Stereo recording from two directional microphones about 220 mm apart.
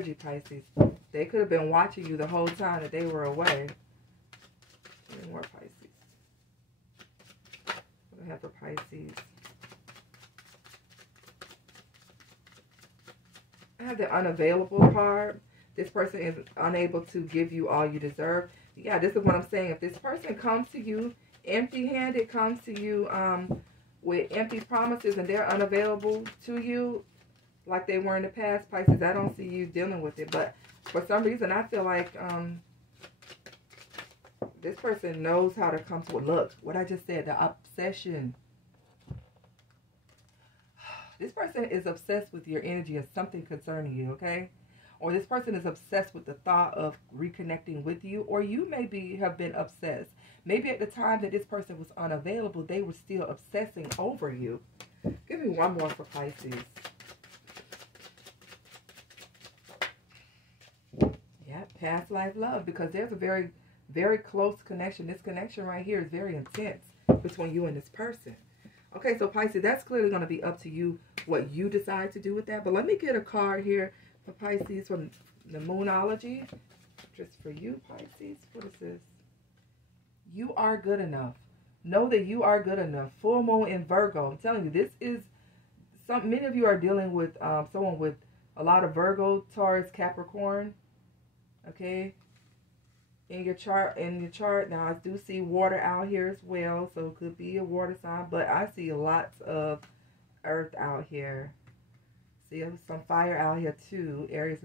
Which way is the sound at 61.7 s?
40° left (ahead or behind).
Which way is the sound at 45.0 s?
35° left (ahead or behind).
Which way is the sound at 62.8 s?
40° left (ahead or behind).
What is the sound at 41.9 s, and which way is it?
Speech, 35° left (ahead or behind).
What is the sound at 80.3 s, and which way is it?
Speech, 40° left (ahead or behind).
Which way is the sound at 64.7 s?
35° left (ahead or behind).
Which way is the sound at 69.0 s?
45° left (ahead or behind).